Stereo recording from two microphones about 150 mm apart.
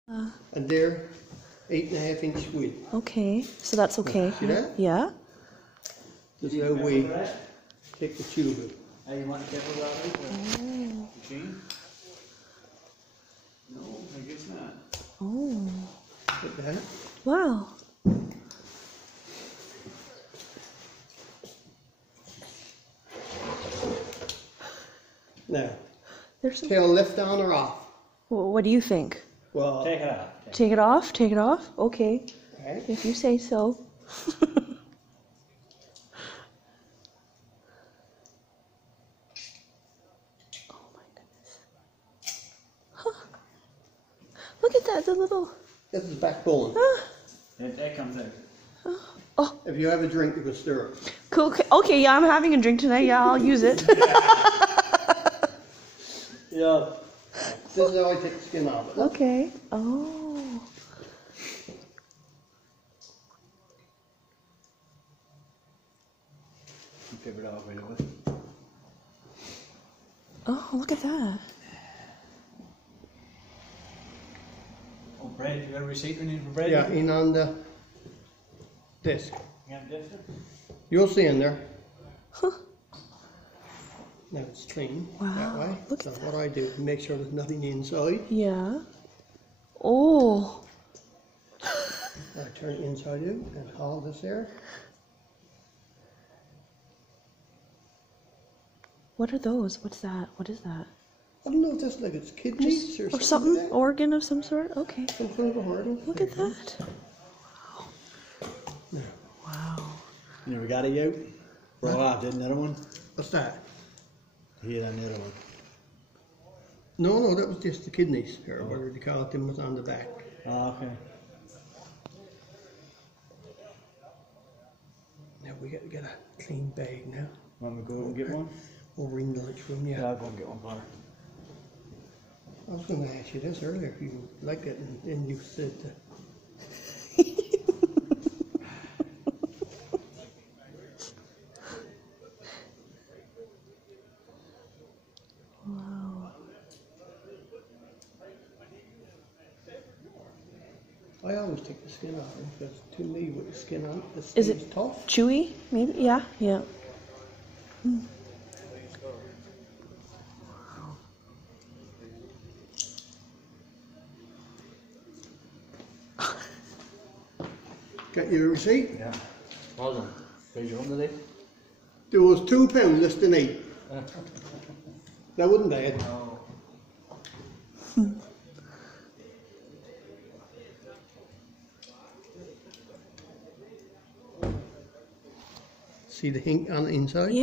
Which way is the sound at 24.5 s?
20° right (ahead or behind).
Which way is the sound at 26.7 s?
50° left (ahead or behind).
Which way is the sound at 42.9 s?
5° right (ahead or behind).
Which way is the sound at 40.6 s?
5° right (ahead or behind).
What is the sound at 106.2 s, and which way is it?
Speech, centre (ahead or behind).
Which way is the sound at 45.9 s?
30° left (ahead or behind).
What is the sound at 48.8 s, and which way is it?
Speech, 5° right (ahead or behind).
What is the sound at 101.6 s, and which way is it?
Speech, 55° left (ahead or behind).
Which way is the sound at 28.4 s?
20° right (ahead or behind).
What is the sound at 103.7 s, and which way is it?
Speech, 10° left (ahead or behind).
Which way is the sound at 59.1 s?
15° right (ahead or behind).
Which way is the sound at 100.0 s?
5° left (ahead or behind).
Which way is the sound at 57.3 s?
20° right (ahead or behind).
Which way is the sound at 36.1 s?
Centre (ahead or behind).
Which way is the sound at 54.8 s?
10° right (ahead or behind).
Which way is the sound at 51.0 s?
5° left (ahead or behind).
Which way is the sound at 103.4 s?
20° left (ahead or behind).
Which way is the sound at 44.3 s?
5° right (ahead or behind).